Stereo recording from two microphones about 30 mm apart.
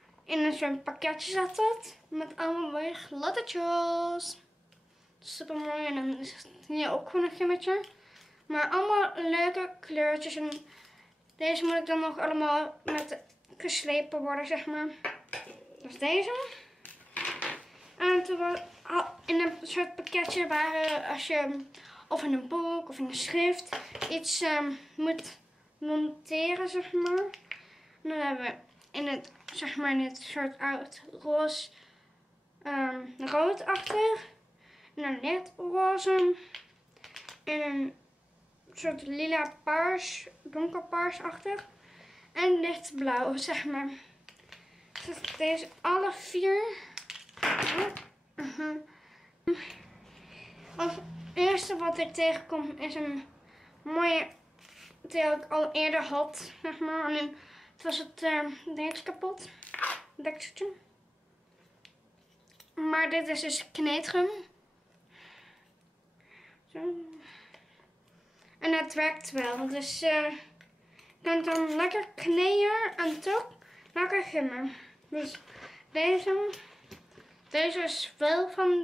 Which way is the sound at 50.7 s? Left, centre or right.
Centre.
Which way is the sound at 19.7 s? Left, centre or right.
Centre.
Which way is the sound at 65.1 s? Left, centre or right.
Centre.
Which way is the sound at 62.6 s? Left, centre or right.
Centre.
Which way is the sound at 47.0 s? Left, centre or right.
Centre.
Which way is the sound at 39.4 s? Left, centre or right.
Centre.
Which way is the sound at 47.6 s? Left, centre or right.
Centre.